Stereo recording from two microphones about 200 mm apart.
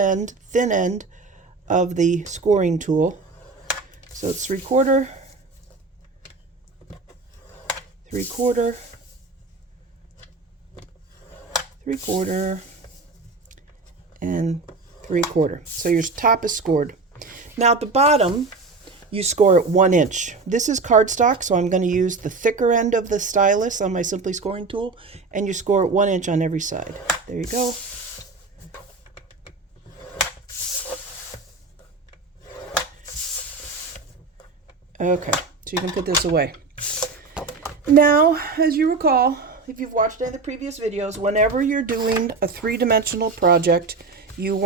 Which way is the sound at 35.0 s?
40° right (ahead or behind).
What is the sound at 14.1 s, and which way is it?
Speech, 40° right (ahead or behind).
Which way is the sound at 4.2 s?
35° right (ahead or behind).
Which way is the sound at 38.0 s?
45° right (ahead or behind).